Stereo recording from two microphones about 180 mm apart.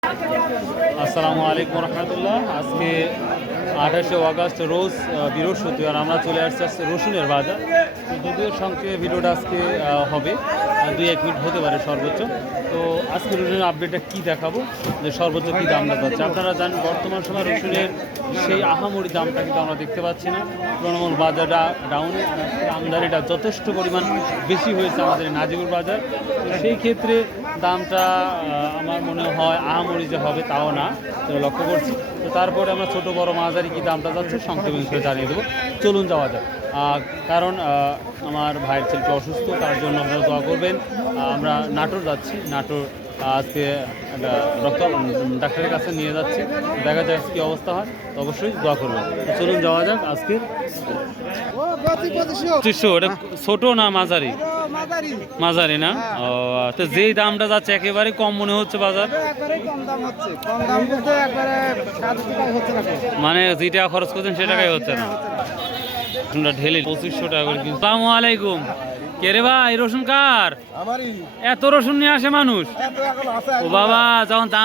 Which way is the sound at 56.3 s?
10° left (ahead or behind).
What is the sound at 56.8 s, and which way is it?
Speech, 5° left (ahead or behind).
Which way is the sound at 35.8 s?
5° right (ahead or behind).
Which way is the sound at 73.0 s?
30° left (ahead or behind).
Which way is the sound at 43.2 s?
5° right (ahead or behind).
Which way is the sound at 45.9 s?
5° right (ahead or behind).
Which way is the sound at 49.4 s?
15° left (ahead or behind).